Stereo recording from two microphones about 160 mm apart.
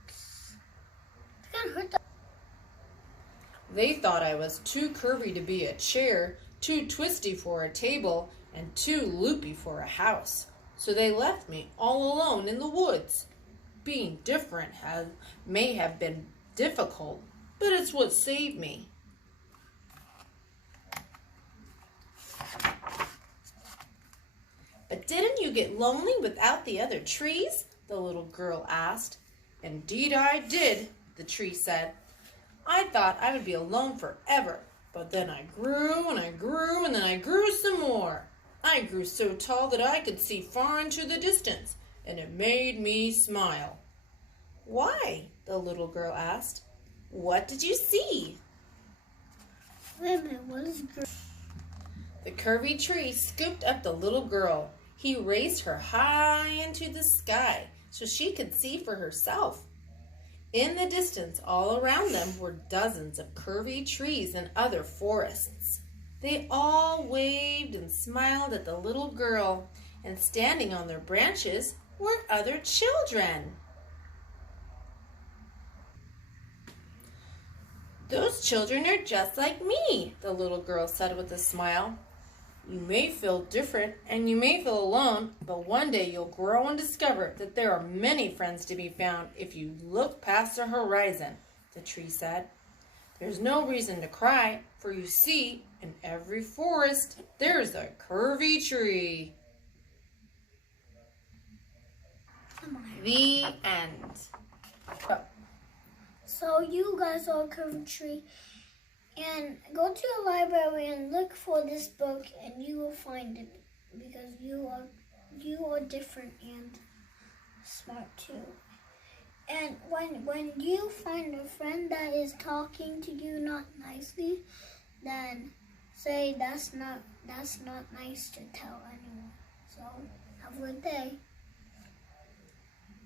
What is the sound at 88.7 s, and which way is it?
A woman's voice, 35° left (ahead or behind).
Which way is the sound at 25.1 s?
40° left (ahead or behind).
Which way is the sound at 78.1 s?
40° left (ahead or behind).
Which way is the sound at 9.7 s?
35° left (ahead or behind).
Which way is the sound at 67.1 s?
35° left (ahead or behind).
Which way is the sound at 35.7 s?
35° left (ahead or behind).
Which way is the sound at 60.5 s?
35° left (ahead or behind).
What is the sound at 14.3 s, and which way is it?
Speech, 35° left (ahead or behind).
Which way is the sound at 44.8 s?
40° left (ahead or behind).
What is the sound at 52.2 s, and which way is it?
Speech, 35° left (ahead or behind).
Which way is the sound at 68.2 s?
35° left (ahead or behind).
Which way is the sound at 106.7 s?
Centre (ahead or behind).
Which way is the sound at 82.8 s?
30° left (ahead or behind).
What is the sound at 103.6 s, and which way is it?
A woman's voice, 40° left (ahead or behind).